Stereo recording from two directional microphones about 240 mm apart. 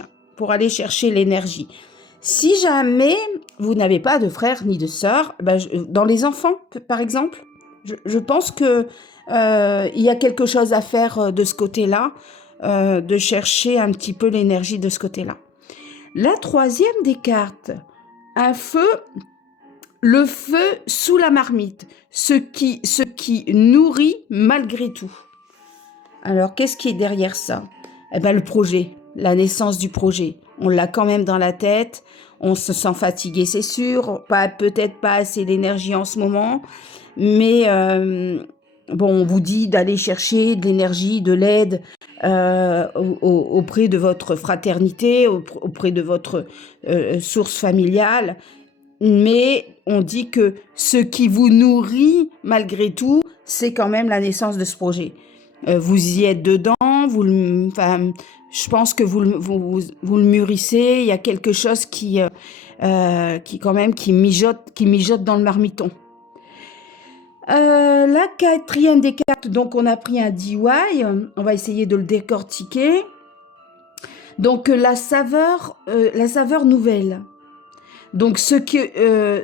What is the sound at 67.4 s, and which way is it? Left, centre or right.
Speech, left.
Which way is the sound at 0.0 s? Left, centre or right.
Left.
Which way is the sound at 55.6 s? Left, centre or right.
Left.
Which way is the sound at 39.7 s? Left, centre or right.
Centre.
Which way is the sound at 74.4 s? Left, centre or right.
Left.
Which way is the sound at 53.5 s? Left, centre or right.
Centre.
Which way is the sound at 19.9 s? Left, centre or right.
Left.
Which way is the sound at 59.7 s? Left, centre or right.
Left.